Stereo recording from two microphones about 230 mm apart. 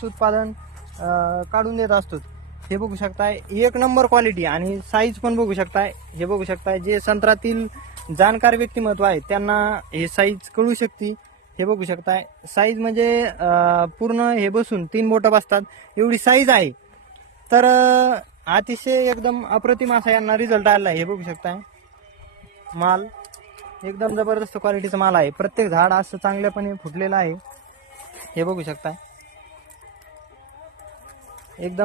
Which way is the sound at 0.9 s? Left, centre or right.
Right.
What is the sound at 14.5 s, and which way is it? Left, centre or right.
Speech, right.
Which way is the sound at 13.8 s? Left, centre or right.
Centre.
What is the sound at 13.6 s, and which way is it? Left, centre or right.
Speech, right.